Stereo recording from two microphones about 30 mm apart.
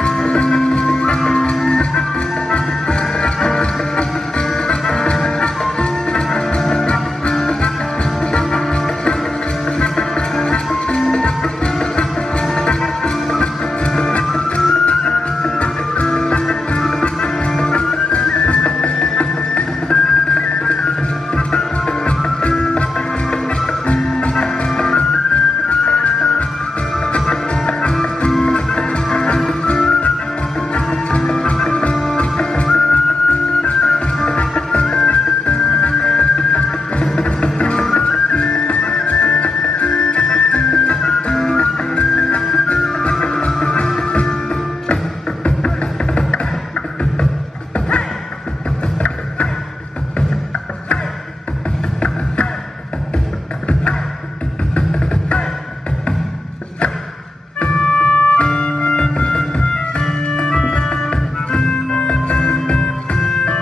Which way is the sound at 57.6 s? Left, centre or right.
Left.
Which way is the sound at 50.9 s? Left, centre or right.
Left.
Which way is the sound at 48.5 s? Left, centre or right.
Left.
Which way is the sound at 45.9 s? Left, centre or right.
Left.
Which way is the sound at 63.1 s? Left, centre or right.
Centre.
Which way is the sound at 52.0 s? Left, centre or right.
Left.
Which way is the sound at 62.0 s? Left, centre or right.
Left.